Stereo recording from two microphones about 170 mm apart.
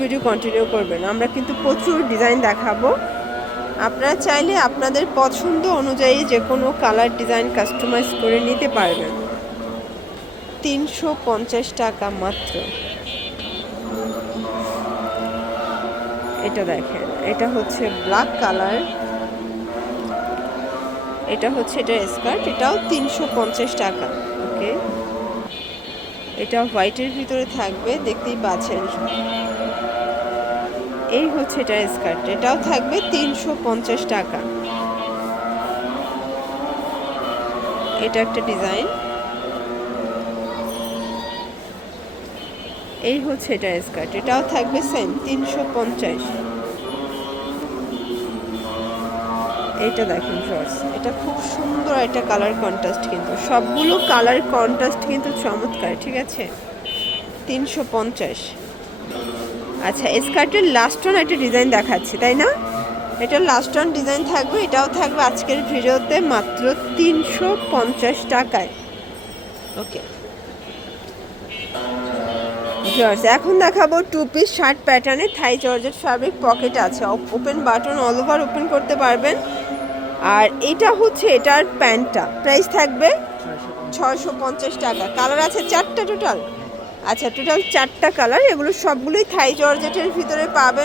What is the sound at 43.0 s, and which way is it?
Speech, 10° right (ahead or behind).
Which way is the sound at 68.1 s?
10° right (ahead or behind).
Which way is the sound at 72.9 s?
15° right (ahead or behind).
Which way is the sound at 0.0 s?
5° right (ahead or behind).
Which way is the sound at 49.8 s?
15° right (ahead or behind).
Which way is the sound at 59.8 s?
5° right (ahead or behind).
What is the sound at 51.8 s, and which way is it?
A woman's voice, centre (ahead or behind).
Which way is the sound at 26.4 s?
5° right (ahead or behind).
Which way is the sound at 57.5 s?
5° right (ahead or behind).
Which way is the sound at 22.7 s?
Centre (ahead or behind).